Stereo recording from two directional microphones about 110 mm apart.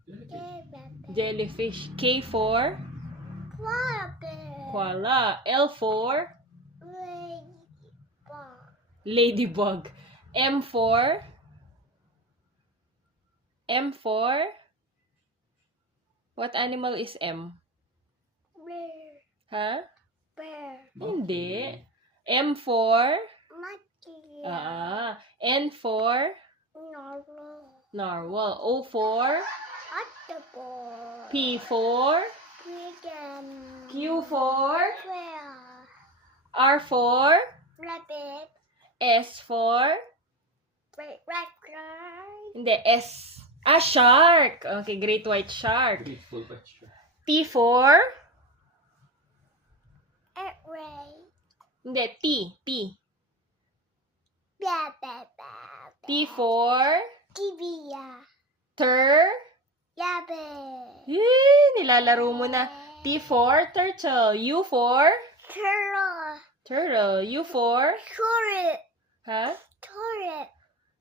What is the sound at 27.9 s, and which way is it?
A woman's voice, 50° right (ahead or behind).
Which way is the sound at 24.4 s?
55° right (ahead or behind).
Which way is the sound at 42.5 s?
55° right (ahead or behind).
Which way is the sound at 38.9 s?
50° right (ahead or behind).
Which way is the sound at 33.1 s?
5° right (ahead or behind).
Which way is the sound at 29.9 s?
5° right (ahead or behind).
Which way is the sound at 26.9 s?
Centre (ahead or behind).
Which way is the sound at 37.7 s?
15° right (ahead or behind).